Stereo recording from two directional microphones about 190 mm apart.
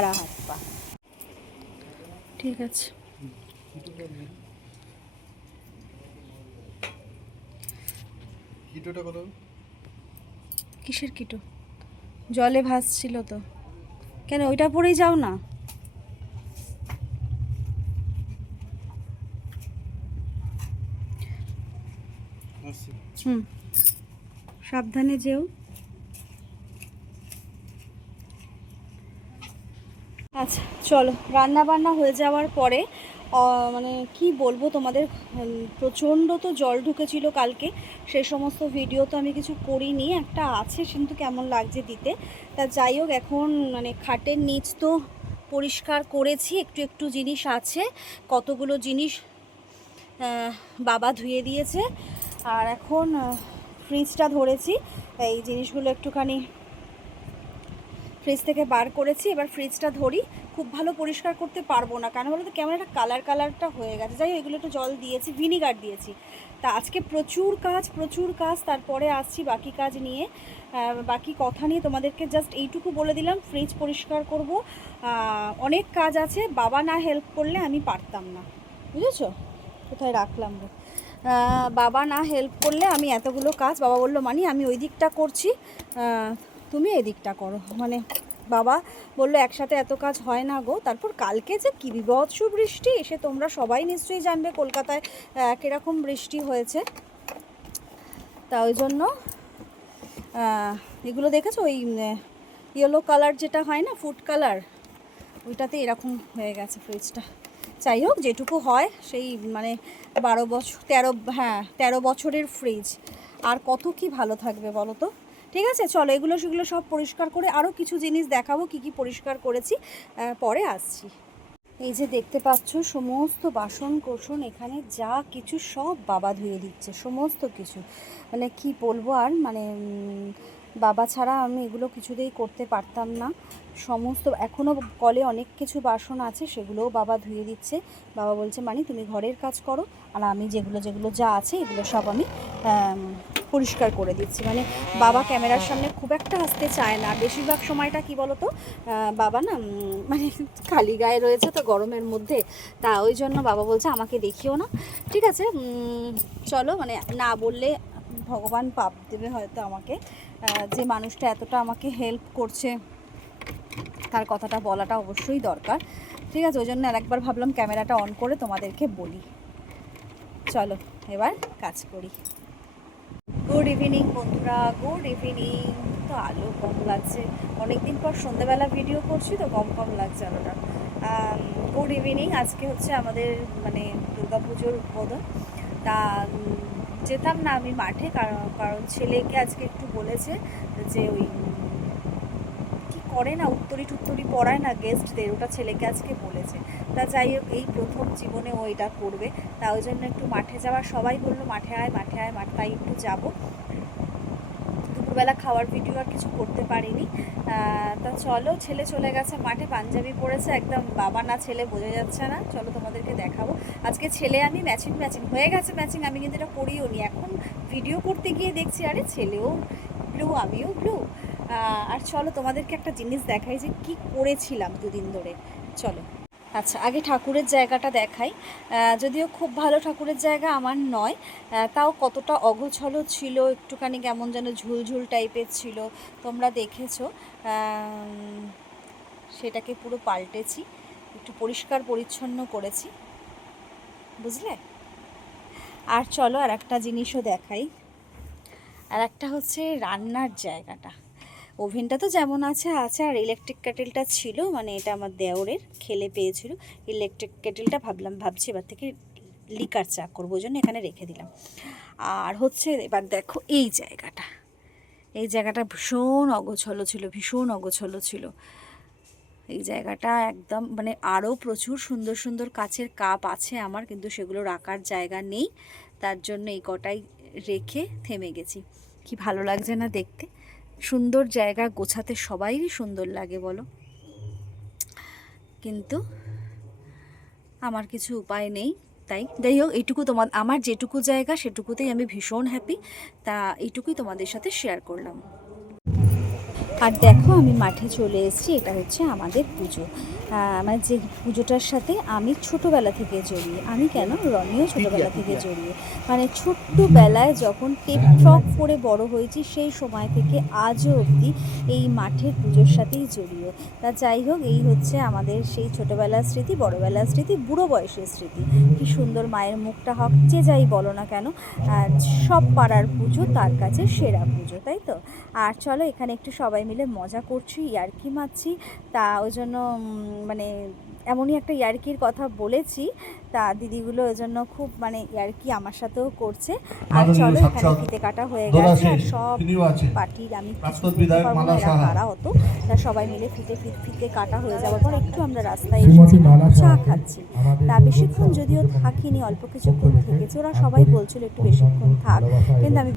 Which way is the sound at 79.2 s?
20° right (ahead or behind).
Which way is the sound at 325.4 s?
10° left (ahead or behind).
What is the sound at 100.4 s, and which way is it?
A woman's voice, 5° right (ahead or behind).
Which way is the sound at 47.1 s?
5° right (ahead or behind).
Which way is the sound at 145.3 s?
5° left (ahead or behind).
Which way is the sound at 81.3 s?
Centre (ahead or behind).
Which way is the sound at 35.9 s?
10° right (ahead or behind).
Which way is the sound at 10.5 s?
Centre (ahead or behind).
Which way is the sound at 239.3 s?
Centre (ahead or behind).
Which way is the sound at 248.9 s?
5° right (ahead or behind).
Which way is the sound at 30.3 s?
10° right (ahead or behind).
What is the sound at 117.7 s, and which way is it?
Speech, 5° left (ahead or behind).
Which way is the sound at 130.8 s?
15° right (ahead or behind).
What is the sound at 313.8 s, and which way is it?
Speech, 20° left (ahead or behind).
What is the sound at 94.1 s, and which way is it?
A woman's voice, 10° left (ahead or behind).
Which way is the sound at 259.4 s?
Centre (ahead or behind).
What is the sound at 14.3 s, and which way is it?
A woman's voice, centre (ahead or behind).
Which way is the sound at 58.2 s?
15° right (ahead or behind).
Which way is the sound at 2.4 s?
10° right (ahead or behind).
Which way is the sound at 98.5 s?
5° left (ahead or behind).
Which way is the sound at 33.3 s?
25° right (ahead or behind).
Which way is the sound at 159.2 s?
5° right (ahead or behind).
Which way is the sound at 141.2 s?
5° right (ahead or behind).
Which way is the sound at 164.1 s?
5° right (ahead or behind).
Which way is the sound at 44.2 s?
25° right (ahead or behind).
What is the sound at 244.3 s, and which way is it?
A woman's voice, centre (ahead or behind).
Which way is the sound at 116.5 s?
10° left (ahead or behind).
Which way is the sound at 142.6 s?
5° left (ahead or behind).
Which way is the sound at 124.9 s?
10° right (ahead or behind).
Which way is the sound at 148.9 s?
5° left (ahead or behind).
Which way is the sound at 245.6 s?
5° right (ahead or behind).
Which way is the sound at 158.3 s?
15° left (ahead or behind).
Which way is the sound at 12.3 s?
Centre (ahead or behind).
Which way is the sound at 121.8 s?
25° right (ahead or behind).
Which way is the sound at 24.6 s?
5° right (ahead or behind).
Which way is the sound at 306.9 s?
25° left (ahead or behind).